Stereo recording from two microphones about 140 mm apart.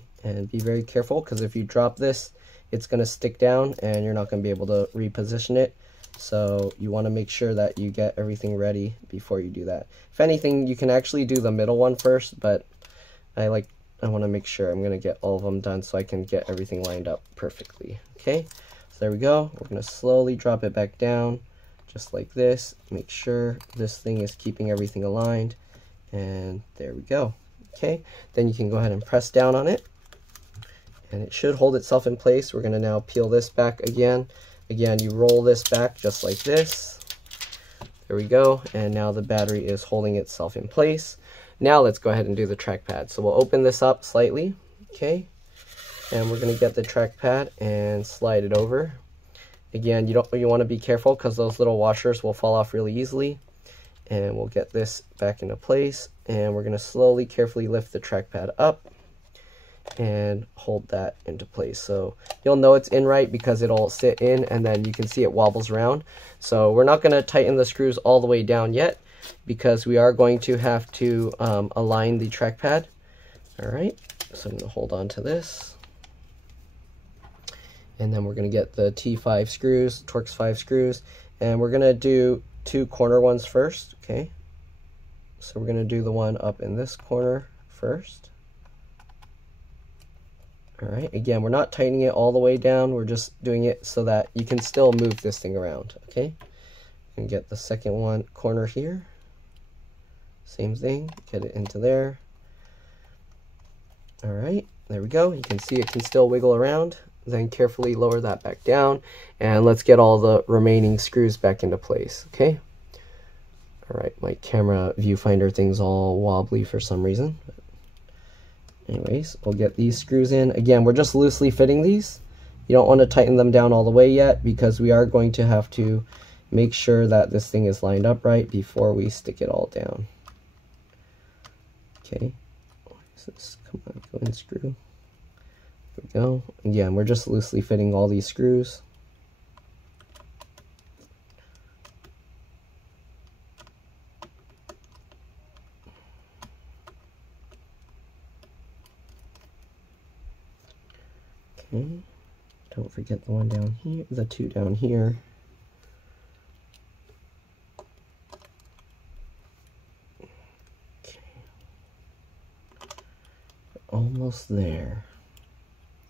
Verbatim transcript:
And be very careful, because if you drop this, it's going to stick down and you're not going to be able to reposition it. So you want to make sure that you get everything ready before you do that. If anything, you can actually do the middle one first, but I like I want to make sure I'm going to get all of them done so I can get everything lined up perfectly. Okay, so there we go. We're going to slowly drop it back down, just like this. Make sure this thing is keeping everything aligned, and there we go. Okay, then you can go ahead and press down on it, and it should hold itself in place. We're going to now peel this back again. Again, you roll this back just like this. There we go, and now the battery is holding itself in place. Now let's go ahead and do the trackpad. So we'll open this up slightly, okay, and we're going to get the trackpad and slide it over. Again, you don't you want to be careful because those little washers will fall off really easily. And we'll get this back into place, and we're going to slowly, carefully lift the trackpad up and hold that into place. So you'll know it's in right because it'll sit in, and then you can see it wobbles around. So we're not going to tighten the screws all the way down yet, because we are going to have to um, align the trackpad. All right, so I'm going to hold on to this, and then we're going to get the T five screws, Torx five screws, and we're going to do two corner ones first. Okay, so we're going to do the one up in this corner first. All right, again, we're not tightening it all the way down, we're just doing it so that you can still move this thing around. Okay, and get the second one corner here, same thing, get it into there. All right, there we go. You can see it can still wiggle around. Then carefully lower that back down, and let's get all the remaining screws back into place. Okay, all right, my camera viewfinder thing's all wobbly for some reason. Anyways, we'll get these screws in. Again, we're just loosely fitting these. You don't want to tighten them down all the way yet, because we are going to have to make sure that this thing is lined up right before we stick it all down. Okay, this? Come on, go in screw. There we go. Again, we're just loosely fitting all these screws. Okay, don't forget the one down here, the two down here. Okay, almost there.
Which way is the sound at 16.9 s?
5° right (ahead or behind).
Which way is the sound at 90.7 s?
20° right (ahead or behind).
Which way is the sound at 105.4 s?
Centre (ahead or behind).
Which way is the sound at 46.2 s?
35° right (ahead or behind).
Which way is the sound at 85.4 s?
20° right (ahead or behind).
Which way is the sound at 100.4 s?
25° right (ahead or behind).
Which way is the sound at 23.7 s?
20° right (ahead or behind).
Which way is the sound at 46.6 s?
20° right (ahead or behind).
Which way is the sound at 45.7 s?
45° right (ahead or behind).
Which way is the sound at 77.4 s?
25° right (ahead or behind).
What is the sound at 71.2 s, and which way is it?
Speech, 15° right (ahead or behind).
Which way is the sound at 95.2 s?
30° right (ahead or behind).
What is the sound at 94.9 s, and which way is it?
Speech, 5° right (ahead or behind).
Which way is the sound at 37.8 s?
10° right (ahead or behind).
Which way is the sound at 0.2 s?
20° right (ahead or behind).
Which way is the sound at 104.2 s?
20° right (ahead or behind).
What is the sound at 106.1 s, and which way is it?
Speech, 20° right (ahead or behind).